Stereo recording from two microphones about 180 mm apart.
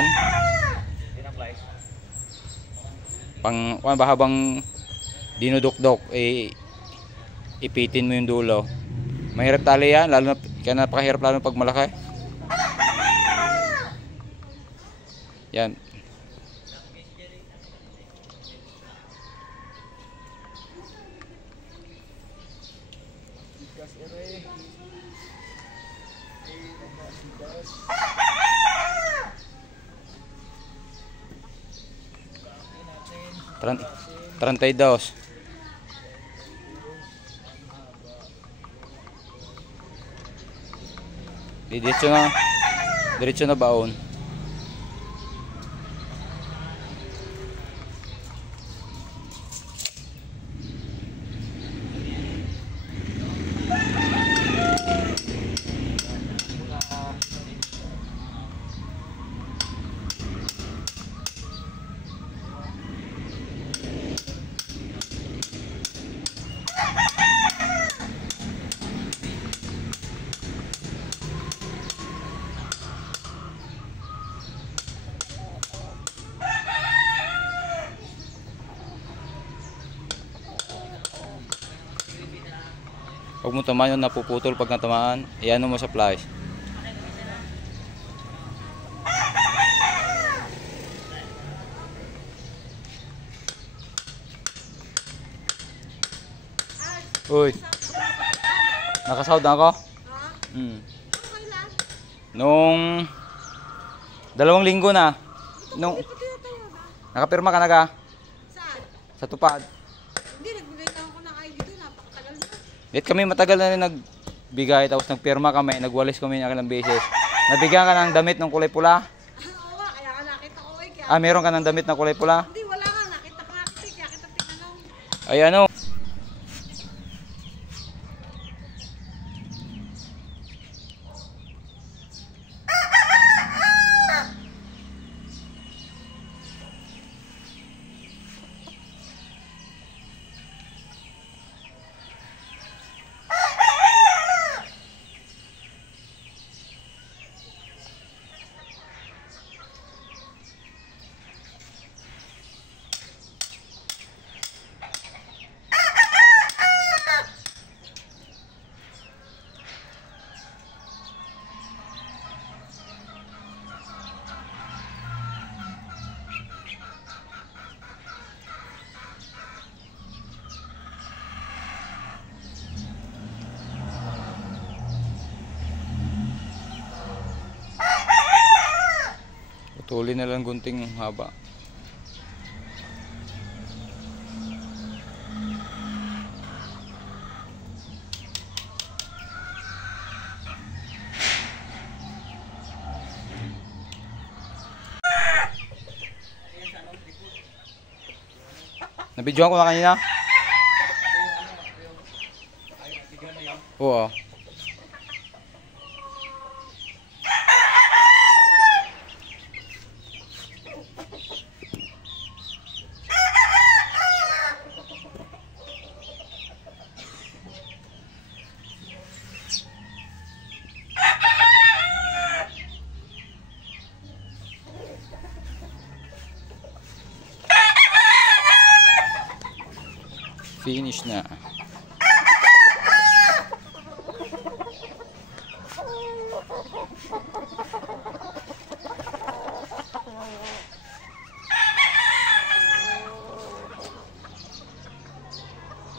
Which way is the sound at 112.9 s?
Centre (ahead or behind).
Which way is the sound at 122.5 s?
55° right (ahead or behind).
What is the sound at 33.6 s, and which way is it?
Speech, 5° left (ahead or behind).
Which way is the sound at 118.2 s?
10° right (ahead or behind).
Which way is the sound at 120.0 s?
55° right (ahead or behind).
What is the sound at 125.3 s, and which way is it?
Speech, centre (ahead or behind).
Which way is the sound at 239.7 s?
25° left (ahead or behind).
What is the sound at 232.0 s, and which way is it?
Chicken, 60° right (ahead or behind).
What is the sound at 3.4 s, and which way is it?
Speech, centre (ahead or behind).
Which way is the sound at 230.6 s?
Centre (ahead or behind).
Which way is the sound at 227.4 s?
65° right (ahead or behind).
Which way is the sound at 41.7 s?
5° left (ahead or behind).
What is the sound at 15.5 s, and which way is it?
Speech, centre (ahead or behind).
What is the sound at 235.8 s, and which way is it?
Chicken, 25° right (ahead or behind).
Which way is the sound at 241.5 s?
40° left (ahead or behind).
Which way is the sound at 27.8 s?
Centre (ahead or behind).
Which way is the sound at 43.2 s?
5° left (ahead or behind).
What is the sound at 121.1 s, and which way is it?
A man's voice, 5° right (ahead or behind).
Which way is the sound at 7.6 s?
Centre (ahead or behind).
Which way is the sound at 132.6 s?
90° right.